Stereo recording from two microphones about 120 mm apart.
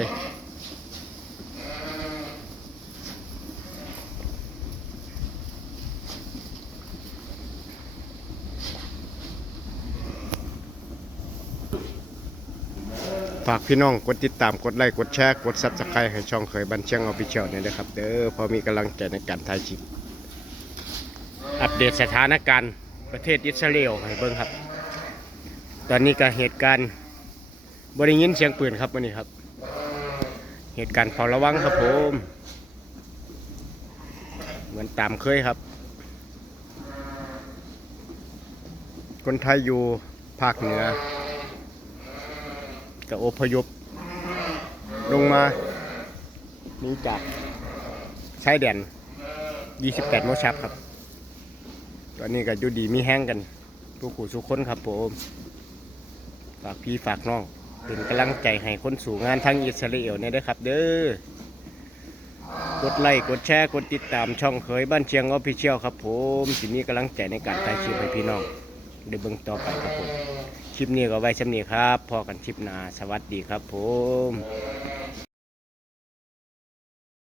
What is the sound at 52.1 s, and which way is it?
Speech, 20° left (ahead or behind).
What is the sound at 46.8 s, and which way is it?
Speech, 30° left (ahead or behind).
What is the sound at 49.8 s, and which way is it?
Speech, 15° left (ahead or behind).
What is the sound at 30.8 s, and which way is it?
Speech, 10° left (ahead or behind).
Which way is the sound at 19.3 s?
Centre (ahead or behind).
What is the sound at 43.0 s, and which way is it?
Speech, 10° left (ahead or behind).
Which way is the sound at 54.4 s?
15° left (ahead or behind).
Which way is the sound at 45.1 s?
20° left (ahead or behind).